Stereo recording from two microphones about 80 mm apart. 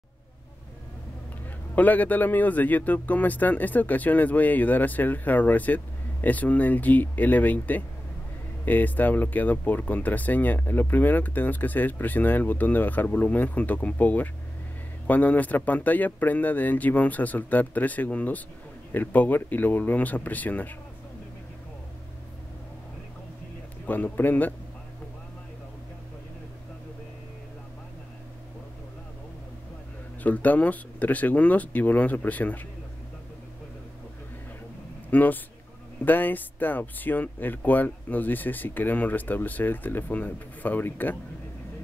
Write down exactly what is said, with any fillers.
Hola, ¿qué tal amigos de YouTube? ¿Cómo están? Esta ocasión les voy a ayudar a hacer el hard reset. Es un L G L veinte, eh, está bloqueado por contraseña. Lo primero que tenemos que hacer es presionar el botón de bajar volumen junto con power. Cuando nuestra pantalla prenda de L G vamos a soltar tres segundos el power y lo volvemos a presionar. Cuando prenda, soltamos tres segundos y volvemos a presionar. Nos da esta opción, el cual nos dice si queremos restablecer el teléfono de fábrica.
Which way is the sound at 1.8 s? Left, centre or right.
Left.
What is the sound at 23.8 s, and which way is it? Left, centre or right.
Speech, left.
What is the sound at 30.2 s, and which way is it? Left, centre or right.
Speech, centre.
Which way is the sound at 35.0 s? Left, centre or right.
Left.